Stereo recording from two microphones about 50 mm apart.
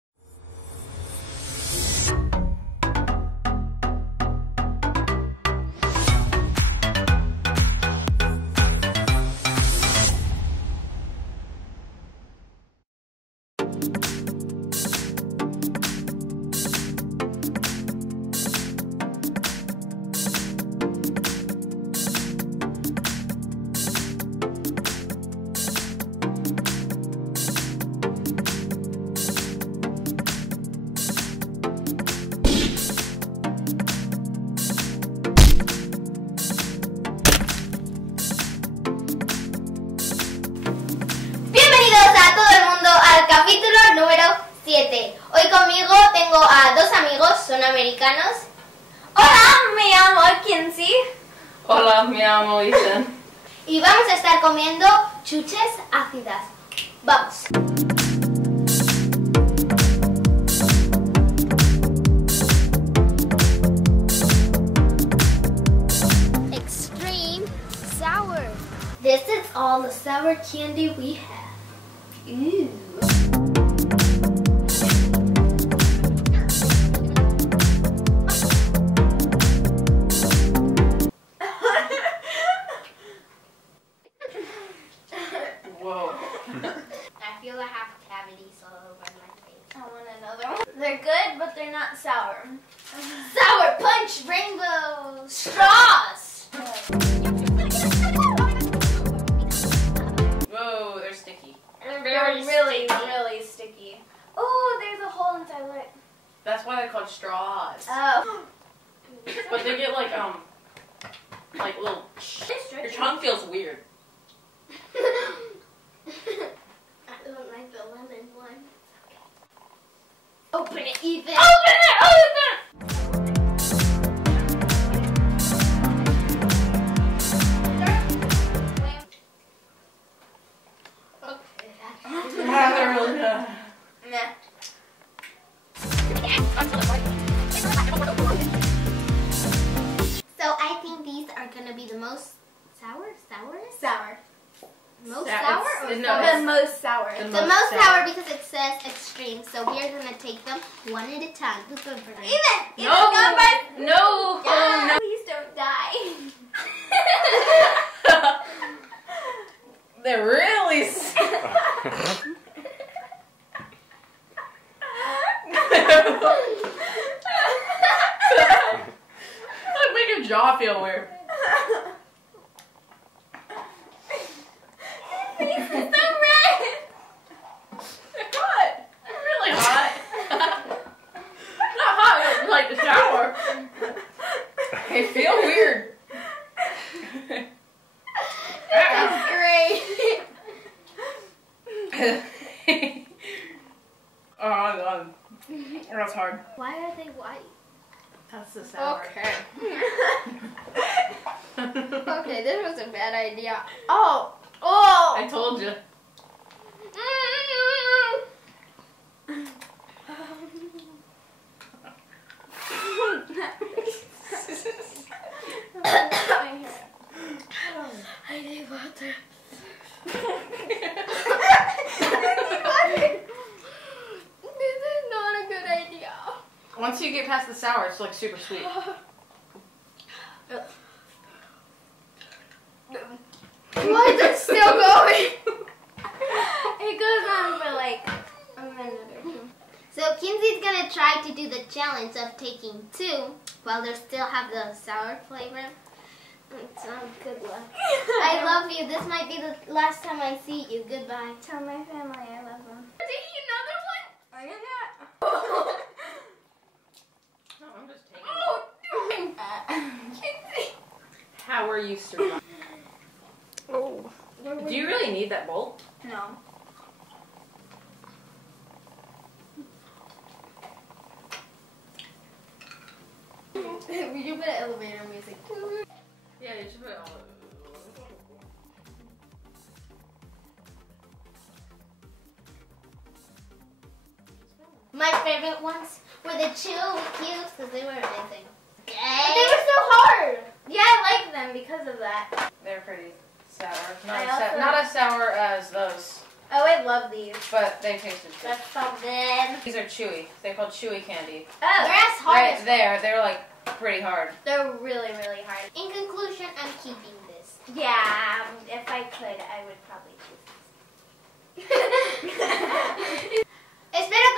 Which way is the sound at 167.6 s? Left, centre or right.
Left.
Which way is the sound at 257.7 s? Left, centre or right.
Centre.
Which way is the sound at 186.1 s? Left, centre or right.
Left.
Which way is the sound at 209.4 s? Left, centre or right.
Centre.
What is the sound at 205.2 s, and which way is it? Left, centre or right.
A woman's voice, right.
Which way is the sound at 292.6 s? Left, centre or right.
Centre.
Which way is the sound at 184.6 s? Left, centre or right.
Left.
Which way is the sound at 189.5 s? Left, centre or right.
Left.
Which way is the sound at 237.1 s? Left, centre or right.
Centre.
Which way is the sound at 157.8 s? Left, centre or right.
Centre.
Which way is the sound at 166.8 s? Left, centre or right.
Left.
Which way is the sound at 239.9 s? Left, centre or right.
Centre.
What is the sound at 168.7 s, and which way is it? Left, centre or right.
Chuckle, centre.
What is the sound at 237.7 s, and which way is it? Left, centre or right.
Speech, left.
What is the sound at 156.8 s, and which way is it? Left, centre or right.
Giggle, left.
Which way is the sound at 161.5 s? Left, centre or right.
Left.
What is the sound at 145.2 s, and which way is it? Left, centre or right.
A woman's voice, centre.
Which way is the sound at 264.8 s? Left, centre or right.
Right.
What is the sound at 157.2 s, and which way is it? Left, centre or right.
Laughter, left.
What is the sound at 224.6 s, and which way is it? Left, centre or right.
Whimper, centre.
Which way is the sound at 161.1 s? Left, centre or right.
Left.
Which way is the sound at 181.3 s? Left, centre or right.
Centre.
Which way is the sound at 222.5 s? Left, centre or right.
Centre.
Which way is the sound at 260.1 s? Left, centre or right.
Centre.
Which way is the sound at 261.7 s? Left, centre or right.
Right.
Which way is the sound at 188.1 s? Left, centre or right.
Left.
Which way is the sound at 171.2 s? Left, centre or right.
Left.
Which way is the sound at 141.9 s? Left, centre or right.
Centre.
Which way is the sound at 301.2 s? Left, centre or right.
Centre.